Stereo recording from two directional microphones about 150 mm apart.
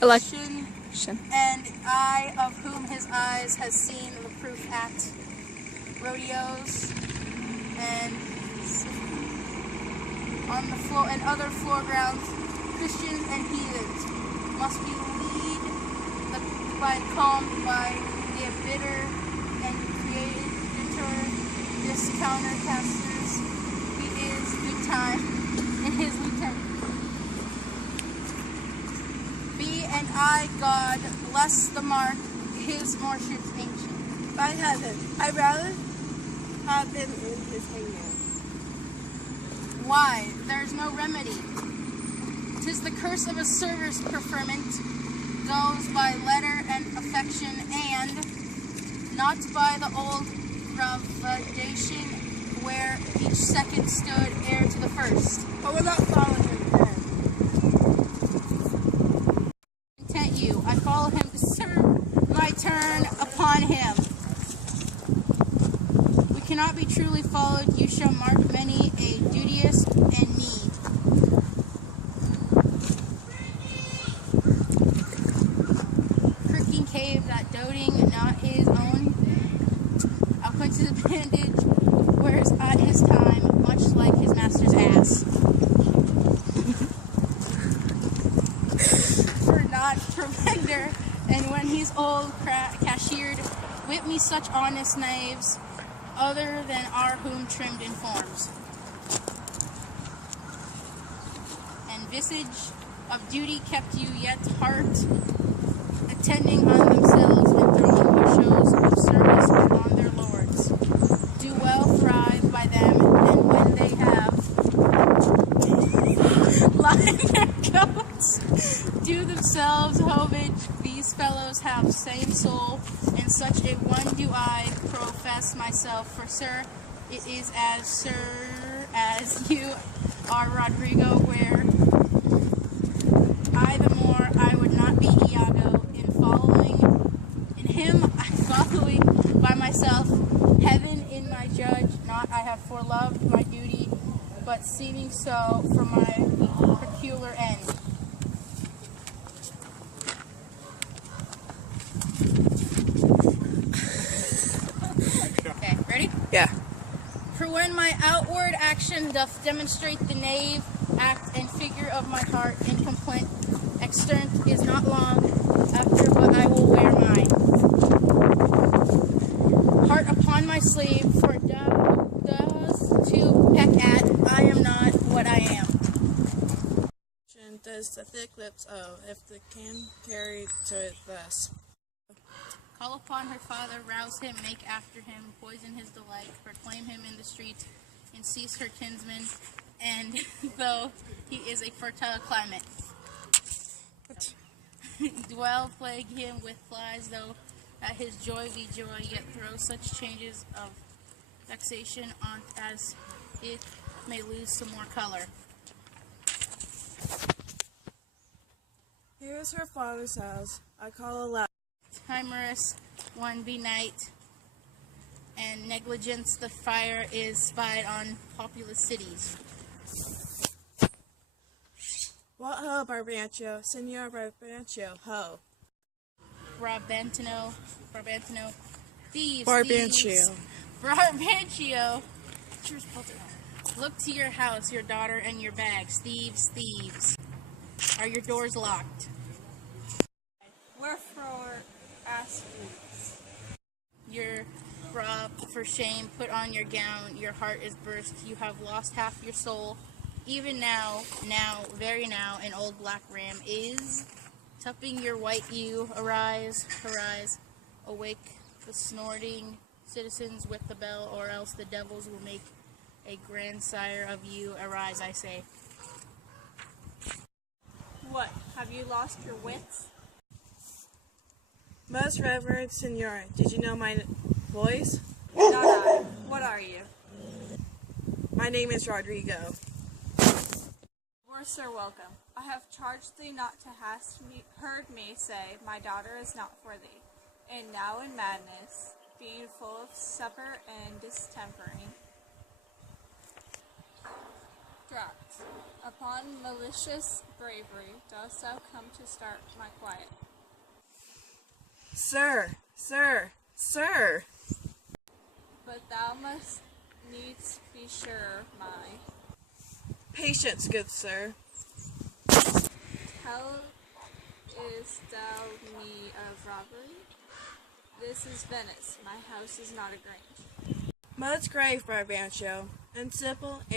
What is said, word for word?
Election. And I, of whom his eyes has seen the proof at rodeos and on the floor and other floor grounds, Christians and heathens must be lead by calmed by the bitter and created deter this countercasters. He is good time and his lieutenant. Be and I, God, bless the mark, his worship's ancient. By heaven, I'd rather have been in his hangman. Why? There's no remedy. 'Tis the curse of a server's preferment, goes by letter and affection, and not by the old gradation where each second stood heir to the first. I will not follow him then. Content you, I follow him to serve my turn upon him. We cannot be truly followed, you shall mark many a duteous and me. Cricking cave, that doting, not his own. I'll put to the bandage, whereas at his time, much like his master's ass. For not provender, and when he's old, cashiered, whip me such honest knaves, other than our whom trimmed in forms. And visage of duty kept you yet heart, attending on themselves and throwing your shows of service upon their lords. Do well thrive by them, and when they have lined their coats, do themselves homage. These fellows have same soul, and such a one do I profess myself. For sir, it is as sir as you are, Rodrigo, where I the more I would not be Iago in following in him I following by myself. Heaven in my judge, not I have foreloved my duty, but seeming so for my peculiar end. Okay, ready? Yeah. For when my outward action doth demonstrate the knave, act, and figure of my heart in complaint, extern is not long after what I will wear mine. Heart upon my sleeve, for does to peck at, I am not what I am. Does the thick lips, oh, if the can carry to it thus. Call upon her father, rouse him, make after him, poison his delight, proclaim him in the streets, and cease her kinsmen, and though he is a fertile climate. Dwell, plague him with flies, though at his joy be joy, yet throw such changes of vexation on as it may lose some more color. Here is her father's house, I call aloud. Timorous one be night, and negligence the fire is spied on populous cities. What ho, Brabantio, Senor Brabantio, ho. Brabantino, Brabantino, thieves, Brabantio. Brabantio, look to your house, your daughter, and your bags. Thieves, thieves. Are your doors locked? Wherefore ask me? Your bra for shame, put on your gown, your heart is burst, you have lost half your soul. Even now, now, very now, an old black ram is tupping your white ewe. Arise, arise, awake the snorting citizens with the bell, or else the devils will make a grandsire of you. Arise, I say. What, have you lost your wits? Most reverend Senor, did you know my voice? Not I. What are you? My name is Rodrigo. Sir, welcome. I have charged thee not to hast me, heard me say, my daughter is not for thee. And now in madness, being full of supper and distempering, dropped. Upon malicious bravery, dost thou come to start my quiet? Sir, sir, sir! But thou must needs be sure, my patience, good sir. Tell is thou me of robbery? This is Venice, my house is not a grange. Most grave, Brabantio, and simple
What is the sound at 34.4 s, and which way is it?
Speech, 10° right (ahead or behind).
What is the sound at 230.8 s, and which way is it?
A woman's voice, 30° right (ahead or behind).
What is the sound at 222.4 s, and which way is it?
A woman's voice, 15° right (ahead or behind).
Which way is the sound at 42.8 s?
Centre (ahead or behind).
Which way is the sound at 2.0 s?
5° left (ahead or behind).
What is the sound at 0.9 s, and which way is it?
Speech, centre (ahead or behind).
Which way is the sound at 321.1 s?
20° right (ahead or behind).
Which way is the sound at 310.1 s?
15° right (ahead or behind).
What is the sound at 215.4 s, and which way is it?
Speech, 25° right (ahead or behind).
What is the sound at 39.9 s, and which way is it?
Speech, centre (ahead or behind).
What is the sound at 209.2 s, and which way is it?
Speech, 30° right (ahead or behind).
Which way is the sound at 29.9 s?
Centre (ahead or behind).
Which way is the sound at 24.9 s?
Centre (ahead or behind).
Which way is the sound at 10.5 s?
5° right (ahead or behind).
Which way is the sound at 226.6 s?
30° right (ahead or behind).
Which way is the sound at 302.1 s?
10° right (ahead or behind).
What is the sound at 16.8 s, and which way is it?
Speech, centre (ahead or behind).